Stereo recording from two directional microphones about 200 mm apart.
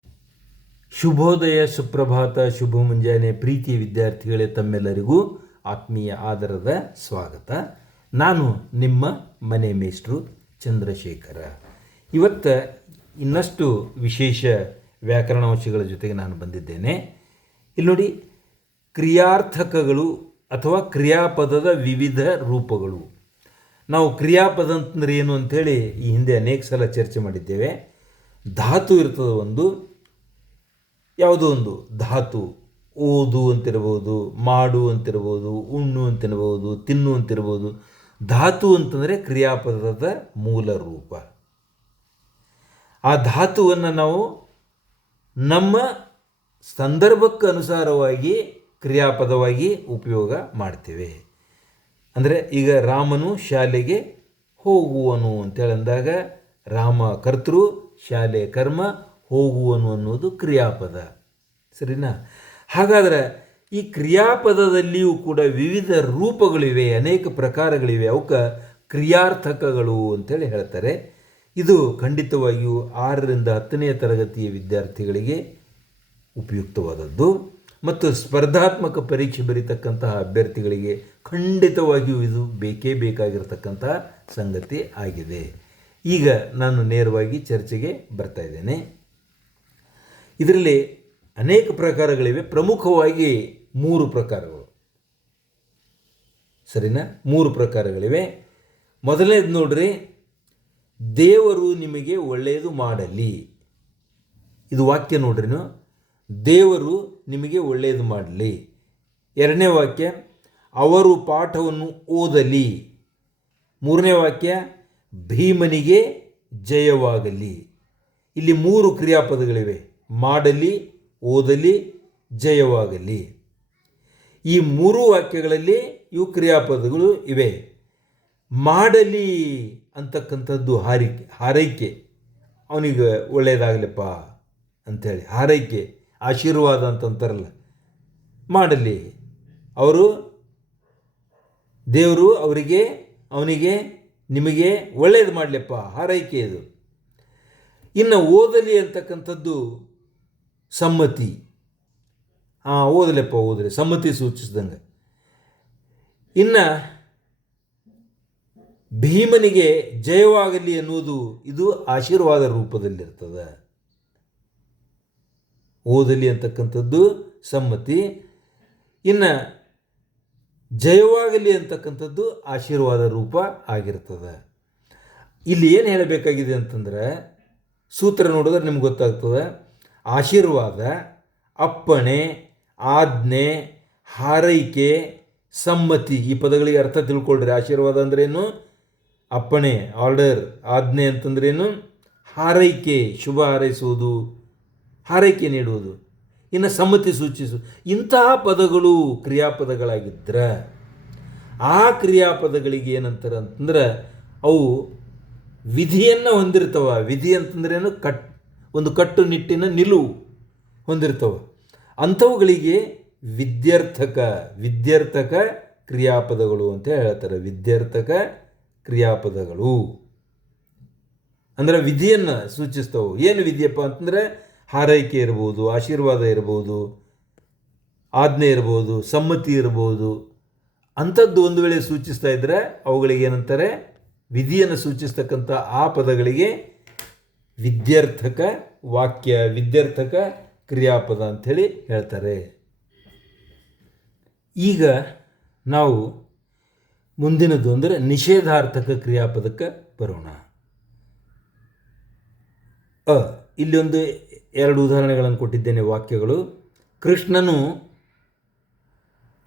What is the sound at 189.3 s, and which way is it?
A man's voice, 20° right (ahead or behind).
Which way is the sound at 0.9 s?
10° right (ahead or behind).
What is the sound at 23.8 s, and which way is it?
Speech, 10° right (ahead or behind).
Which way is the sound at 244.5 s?
15° right (ahead or behind).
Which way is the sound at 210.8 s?
20° right (ahead or behind).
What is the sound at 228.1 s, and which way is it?
A man's voice, 15° right (ahead or behind).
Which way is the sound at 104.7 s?
15° right (ahead or behind).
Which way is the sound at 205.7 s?
25° right (ahead or behind).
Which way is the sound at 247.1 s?
15° right (ahead or behind).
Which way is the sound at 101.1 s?
20° right (ahead or behind).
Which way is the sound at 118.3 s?
15° right (ahead or behind).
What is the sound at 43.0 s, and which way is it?
Speech, 10° right (ahead or behind).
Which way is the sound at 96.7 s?
20° right (ahead or behind).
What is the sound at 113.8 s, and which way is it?
A man's voice, 20° right (ahead or behind).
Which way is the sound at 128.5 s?
15° right (ahead or behind).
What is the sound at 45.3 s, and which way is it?
Speech, 5° right (ahead or behind).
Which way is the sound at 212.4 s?
15° right (ahead or behind).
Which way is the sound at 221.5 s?
15° right (ahead or behind).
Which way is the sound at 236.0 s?
10° right (ahead or behind).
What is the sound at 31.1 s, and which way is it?
A man's voice, 15° right (ahead or behind).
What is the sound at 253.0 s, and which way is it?
Speech, 15° right (ahead or behind).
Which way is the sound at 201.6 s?
20° right (ahead or behind).